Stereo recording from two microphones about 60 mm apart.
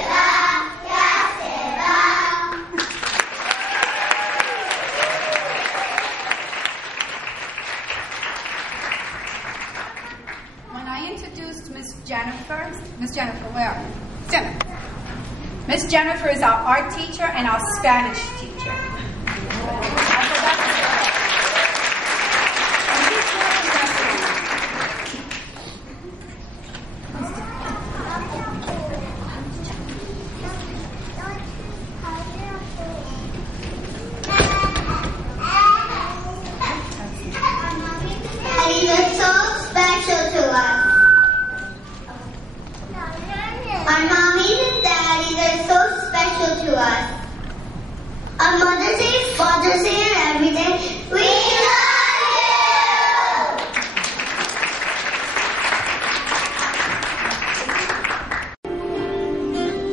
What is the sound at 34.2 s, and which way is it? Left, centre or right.
Music, right.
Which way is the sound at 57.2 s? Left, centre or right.
Left.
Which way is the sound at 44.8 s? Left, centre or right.
Centre.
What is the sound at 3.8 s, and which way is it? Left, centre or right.
Applause, right.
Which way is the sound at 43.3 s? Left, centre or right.
Centre.